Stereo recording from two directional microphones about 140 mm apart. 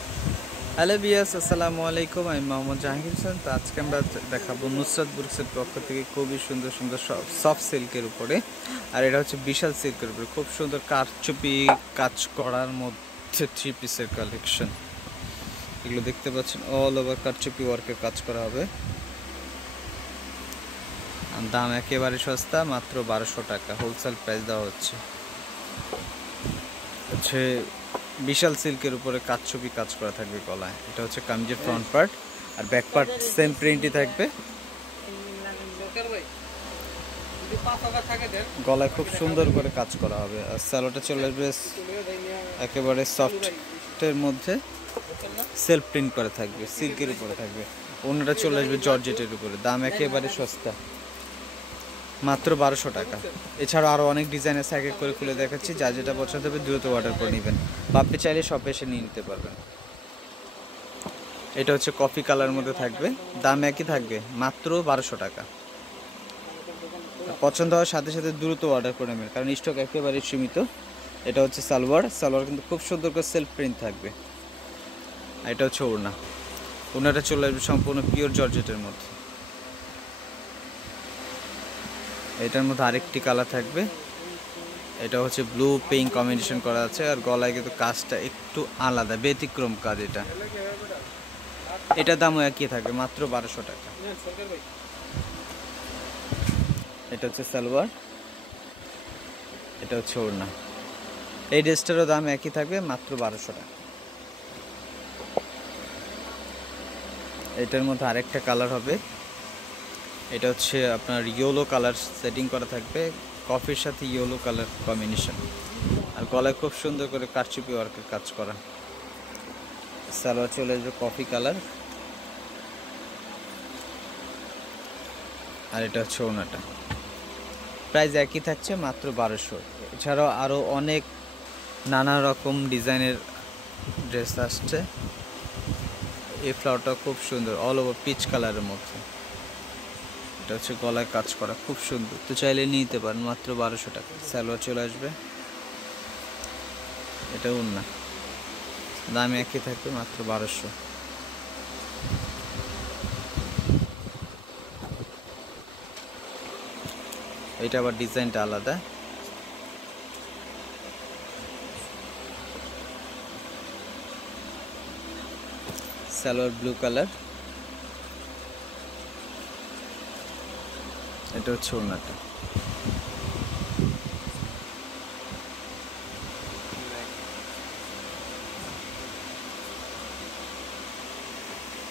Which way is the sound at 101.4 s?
5° right (ahead or behind).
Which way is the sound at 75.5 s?
5° right (ahead or behind).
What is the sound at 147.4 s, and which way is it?
Speech, 5° right (ahead or behind).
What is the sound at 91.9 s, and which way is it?
Speech, centre (ahead or behind).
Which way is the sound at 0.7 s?
5° right (ahead or behind).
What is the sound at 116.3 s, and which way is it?
Speech, centre (ahead or behind).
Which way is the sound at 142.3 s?
Centre (ahead or behind).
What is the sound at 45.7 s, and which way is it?
Speech, 10° left (ahead or behind).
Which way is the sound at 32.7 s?
15° right (ahead or behind).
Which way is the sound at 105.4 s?
5° right (ahead or behind).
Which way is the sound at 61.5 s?
5° right (ahead or behind).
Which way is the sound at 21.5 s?
5° right (ahead or behind).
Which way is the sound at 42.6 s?
Centre (ahead or behind).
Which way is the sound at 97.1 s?
10° right (ahead or behind).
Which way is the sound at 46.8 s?
5° right (ahead or behind).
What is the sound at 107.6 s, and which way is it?
Speech, 10° right (ahead or behind).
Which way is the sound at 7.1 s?
Centre (ahead or behind).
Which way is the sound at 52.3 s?
Centre (ahead or behind).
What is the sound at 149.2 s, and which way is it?
Speech, centre (ahead or behind).